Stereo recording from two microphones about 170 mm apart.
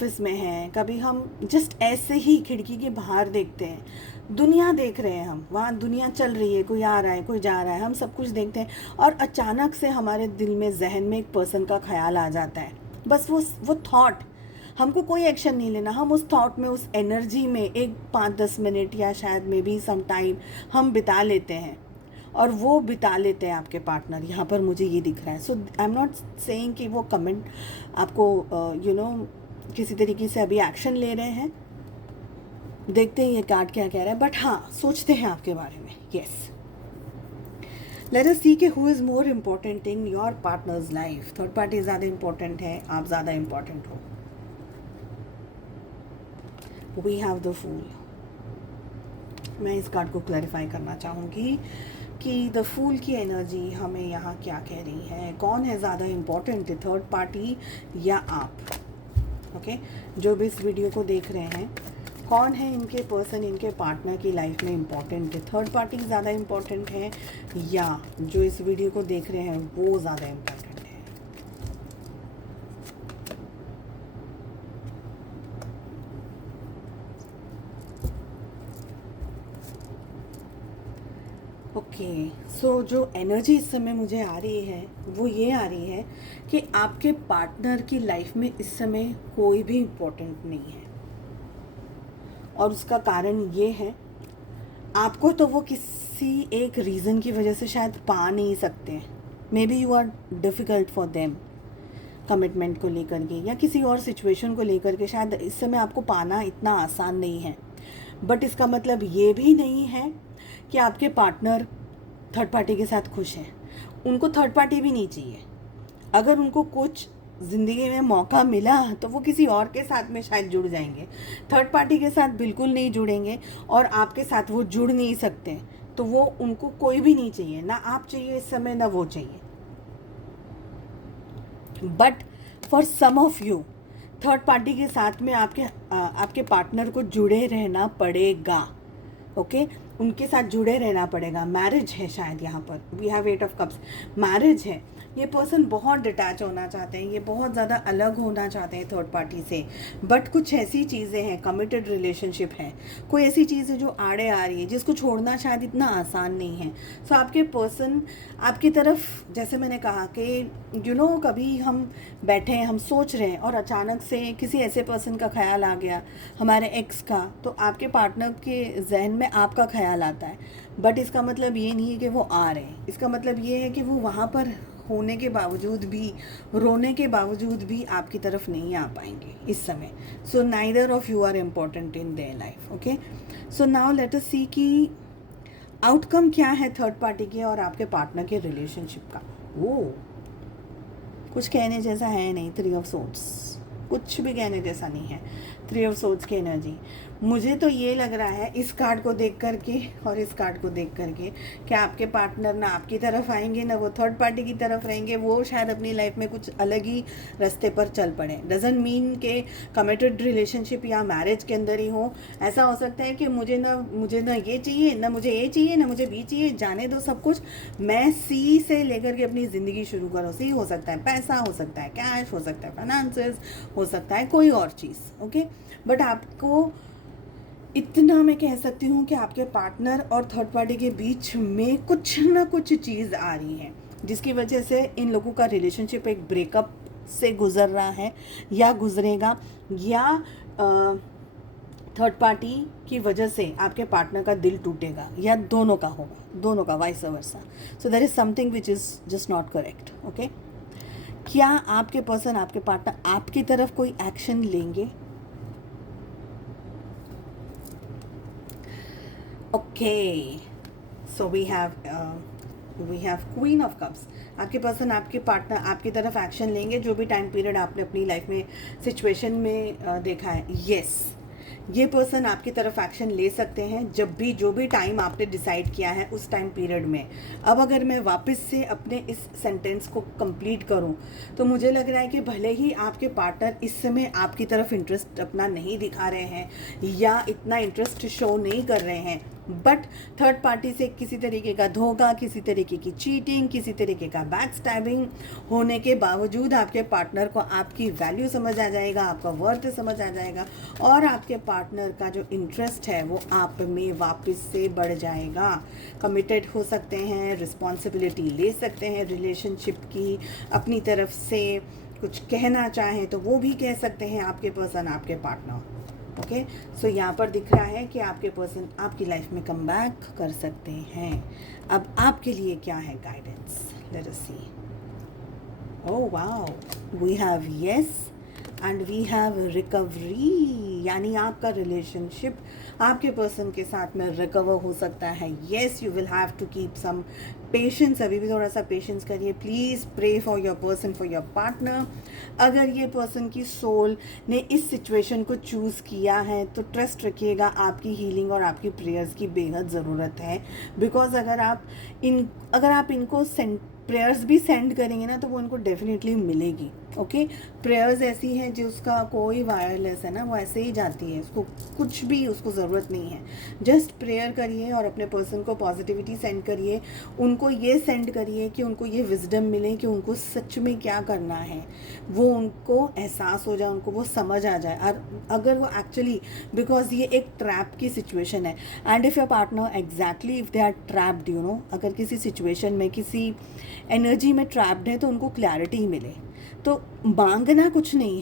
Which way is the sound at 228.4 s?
70° left (ahead or behind).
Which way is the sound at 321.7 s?
60° left (ahead or behind).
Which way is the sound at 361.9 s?
60° left (ahead or behind).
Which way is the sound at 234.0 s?
50° left (ahead or behind).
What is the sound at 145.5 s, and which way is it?
A woman's voice, 55° left (ahead or behind).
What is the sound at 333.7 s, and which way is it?
A woman's voice, 70° left (ahead or behind).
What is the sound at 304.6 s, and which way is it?
A woman's voice, 55° left (ahead or behind).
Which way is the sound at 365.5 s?
55° left (ahead or behind).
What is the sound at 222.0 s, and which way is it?
A woman's voice, 60° left (ahead or behind).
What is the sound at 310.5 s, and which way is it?
A woman's voice, 60° left (ahead or behind).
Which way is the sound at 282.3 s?
55° left (ahead or behind).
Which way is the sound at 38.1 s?
50° left (ahead or behind).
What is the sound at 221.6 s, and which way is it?
A woman's voice, 50° left (ahead or behind).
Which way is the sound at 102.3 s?
45° left (ahead or behind).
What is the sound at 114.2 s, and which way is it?
A woman's voice, 40° left (ahead or behind).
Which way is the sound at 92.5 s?
50° left (ahead or behind).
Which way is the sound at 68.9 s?
55° left (ahead or behind).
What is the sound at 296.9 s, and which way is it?
A woman's voice, 65° left (ahead or behind).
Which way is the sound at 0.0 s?
45° left (ahead or behind).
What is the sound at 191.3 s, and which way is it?
A woman's voice, 50° left (ahead or behind).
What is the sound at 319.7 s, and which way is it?
A woman's voice, 60° left (ahead or behind).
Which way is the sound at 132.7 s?
45° left (ahead or behind).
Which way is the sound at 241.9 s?
40° left (ahead or behind).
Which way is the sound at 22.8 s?
45° left (ahead or behind).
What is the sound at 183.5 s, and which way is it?
A woman's voice, 55° left (ahead or behind).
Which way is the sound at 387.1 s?
50° left (ahead or behind).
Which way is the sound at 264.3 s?
60° left (ahead or behind).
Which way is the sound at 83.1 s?
55° left (ahead or behind).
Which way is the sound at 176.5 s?
70° left (ahead or behind).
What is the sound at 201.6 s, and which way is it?
A woman's voice, 70° left (ahead or behind).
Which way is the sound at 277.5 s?
60° left (ahead or behind).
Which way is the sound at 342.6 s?
55° left (ahead or behind).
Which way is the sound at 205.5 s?
65° left (ahead or behind).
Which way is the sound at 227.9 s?
70° left (ahead or behind).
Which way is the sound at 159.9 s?
55° left (ahead or behind).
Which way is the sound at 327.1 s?
55° left (ahead or behind).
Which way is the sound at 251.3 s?
45° left (ahead or behind).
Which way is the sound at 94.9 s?
45° left (ahead or behind).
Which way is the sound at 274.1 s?
60° left (ahead or behind).